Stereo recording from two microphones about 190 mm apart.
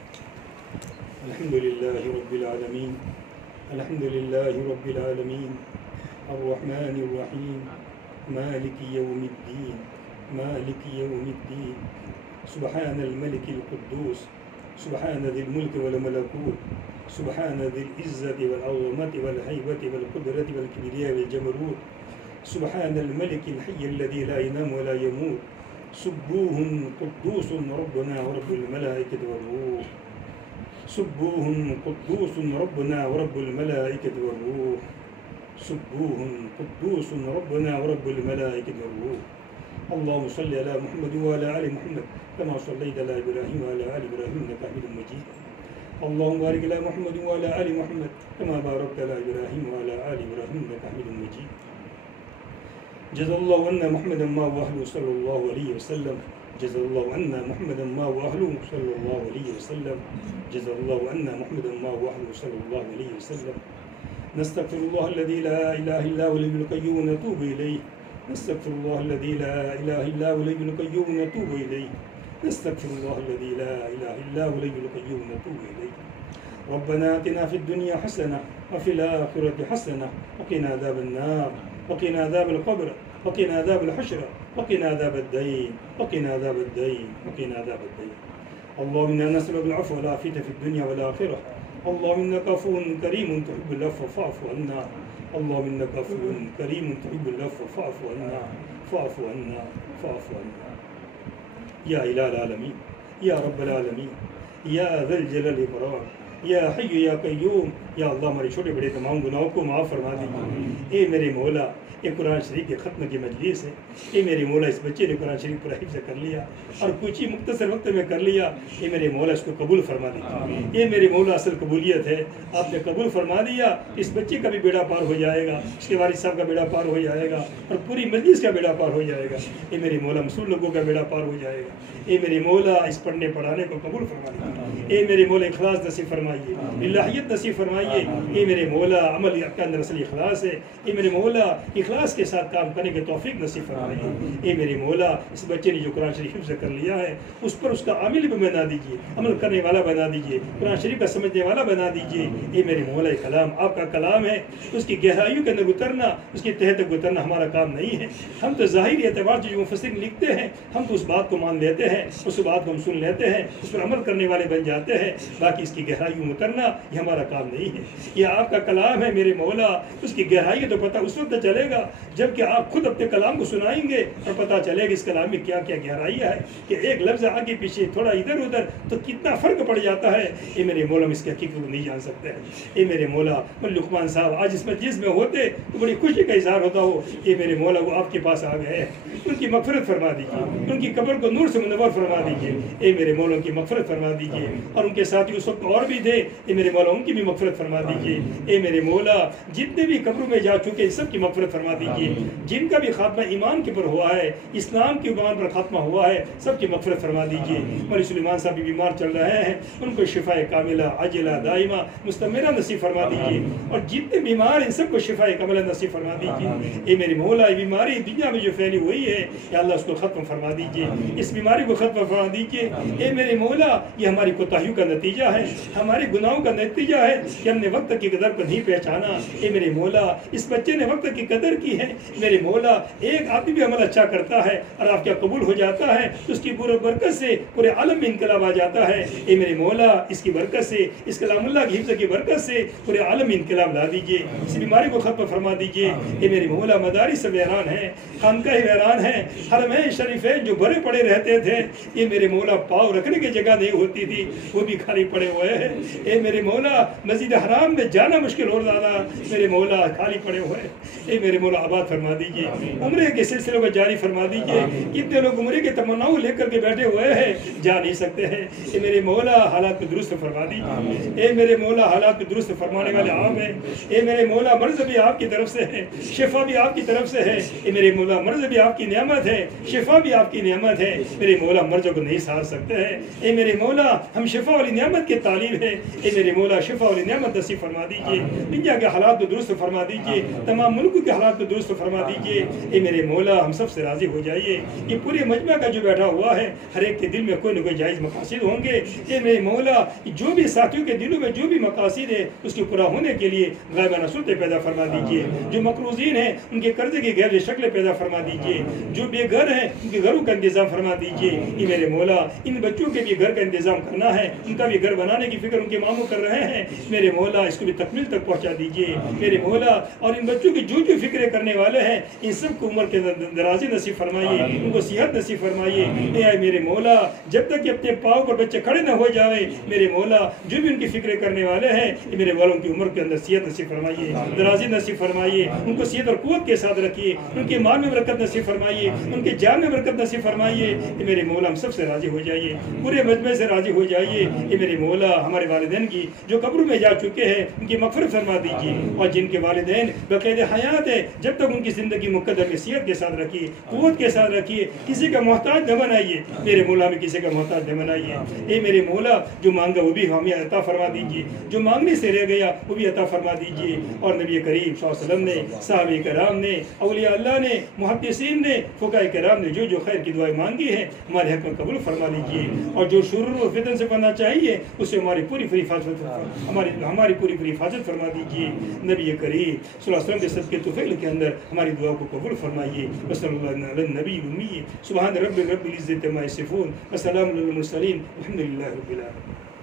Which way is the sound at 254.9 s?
50° right (ahead or behind).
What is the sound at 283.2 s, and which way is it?
A man's voice, 50° right (ahead or behind).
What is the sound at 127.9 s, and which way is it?
A man's voice, 50° right (ahead or behind).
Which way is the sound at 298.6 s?
45° right (ahead or behind).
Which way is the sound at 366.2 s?
50° right (ahead or behind).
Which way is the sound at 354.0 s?
50° right (ahead or behind).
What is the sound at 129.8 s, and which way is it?
A man's voice, 50° right (ahead or behind).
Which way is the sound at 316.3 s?
50° right (ahead or behind).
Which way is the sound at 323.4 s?
50° right (ahead or behind).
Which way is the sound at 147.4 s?
50° right (ahead or behind).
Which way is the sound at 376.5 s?
50° right (ahead or behind).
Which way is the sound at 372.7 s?
50° right (ahead or behind).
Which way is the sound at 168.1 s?
50° right (ahead or behind).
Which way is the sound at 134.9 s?
50° right (ahead or behind).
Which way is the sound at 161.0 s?
50° right (ahead or behind).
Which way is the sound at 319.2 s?
50° right (ahead or behind).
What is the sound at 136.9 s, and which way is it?
A man's voice, 50° right (ahead or behind).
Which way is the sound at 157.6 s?
50° right (ahead or behind).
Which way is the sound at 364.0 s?
50° right (ahead or behind).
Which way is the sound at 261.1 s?
45° right (ahead or behind).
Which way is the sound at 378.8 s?
50° right (ahead or behind).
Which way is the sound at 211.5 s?
50° right (ahead or behind).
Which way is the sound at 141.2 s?
50° right (ahead or behind).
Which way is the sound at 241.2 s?
50° right (ahead or behind).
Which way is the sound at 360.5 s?
45° right (ahead or behind).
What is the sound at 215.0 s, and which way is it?
A man's voice, 50° right (ahead or behind).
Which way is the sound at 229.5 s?
50° right (ahead or behind).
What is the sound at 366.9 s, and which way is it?
A man's voice, 50° right (ahead or behind).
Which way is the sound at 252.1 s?
45° right (ahead or behind).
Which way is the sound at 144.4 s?
50° right (ahead or behind).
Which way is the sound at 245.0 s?
45° right (ahead or behind).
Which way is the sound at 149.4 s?
45° right (ahead or behind).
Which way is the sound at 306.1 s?
45° right (ahead or behind).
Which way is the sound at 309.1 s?
45° right (ahead or behind).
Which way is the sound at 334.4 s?
50° right (ahead or behind).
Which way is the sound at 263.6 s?
50° right (ahead or behind).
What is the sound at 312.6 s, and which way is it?
A man's voice, 50° right (ahead or behind).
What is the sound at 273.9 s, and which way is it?
Speech, 45° right (ahead or behind).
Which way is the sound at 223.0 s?
50° right (ahead or behind).